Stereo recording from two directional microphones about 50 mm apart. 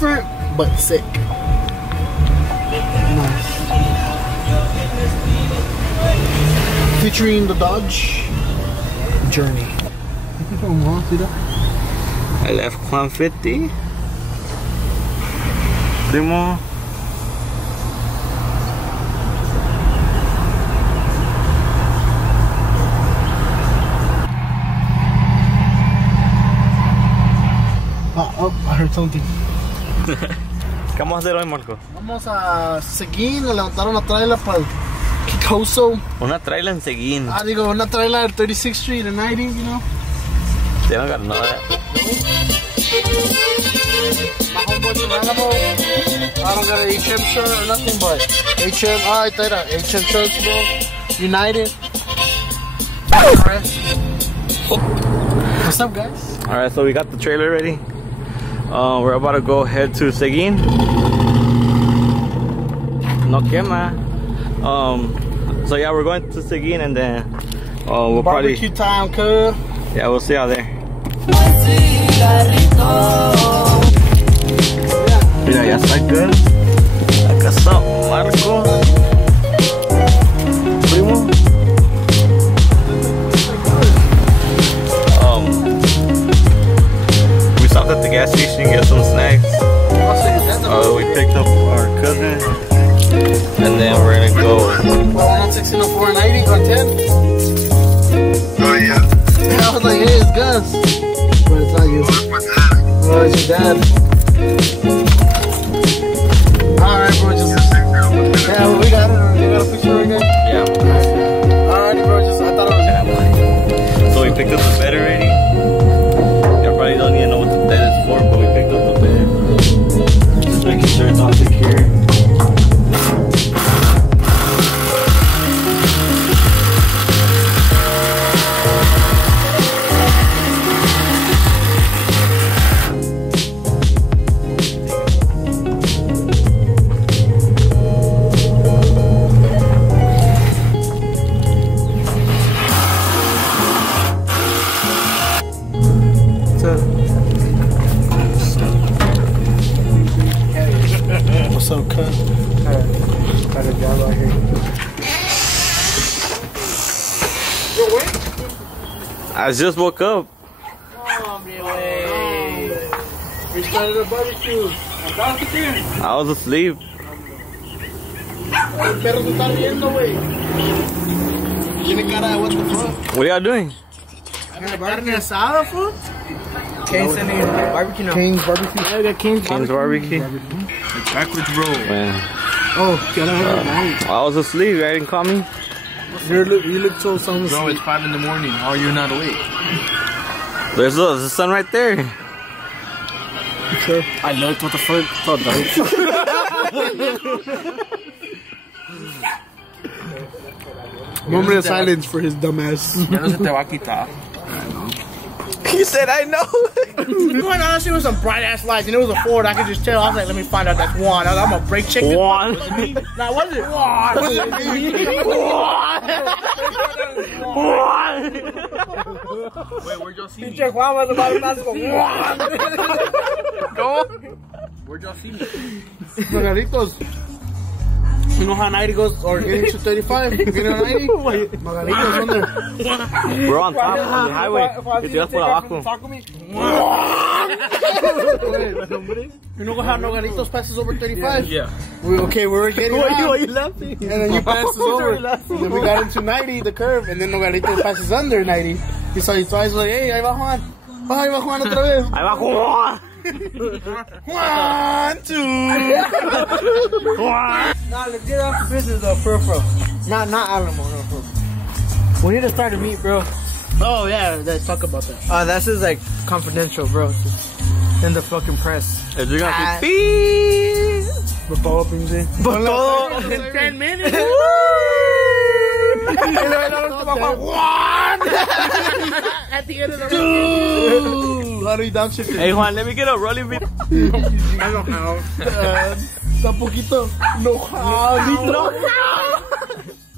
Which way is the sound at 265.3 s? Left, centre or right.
Centre.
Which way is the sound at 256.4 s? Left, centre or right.
Left.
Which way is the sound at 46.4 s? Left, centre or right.
Right.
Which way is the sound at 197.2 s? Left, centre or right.
Centre.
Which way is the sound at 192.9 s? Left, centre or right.
Left.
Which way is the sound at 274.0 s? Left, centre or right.
Centre.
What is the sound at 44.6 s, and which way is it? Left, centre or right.
Music, left.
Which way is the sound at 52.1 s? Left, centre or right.
Left.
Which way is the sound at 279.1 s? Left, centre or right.
Right.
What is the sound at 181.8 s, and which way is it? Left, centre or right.
Speech, left.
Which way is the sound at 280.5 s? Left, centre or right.
Right.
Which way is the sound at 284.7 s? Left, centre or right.
Right.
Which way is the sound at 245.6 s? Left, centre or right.
Right.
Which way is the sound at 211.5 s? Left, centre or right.
Centre.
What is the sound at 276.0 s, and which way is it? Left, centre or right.
Speech, left.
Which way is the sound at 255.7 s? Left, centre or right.
Right.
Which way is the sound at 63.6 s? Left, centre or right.
Centre.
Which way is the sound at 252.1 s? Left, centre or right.
Right.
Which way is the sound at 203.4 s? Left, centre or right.
Right.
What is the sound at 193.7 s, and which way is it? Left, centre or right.
Speech, left.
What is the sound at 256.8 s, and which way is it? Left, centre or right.
Speech, left.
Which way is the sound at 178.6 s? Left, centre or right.
Right.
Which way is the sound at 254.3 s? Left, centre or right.
Right.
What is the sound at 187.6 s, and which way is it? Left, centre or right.
Speech, left.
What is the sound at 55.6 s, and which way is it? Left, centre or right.
Speech, centre.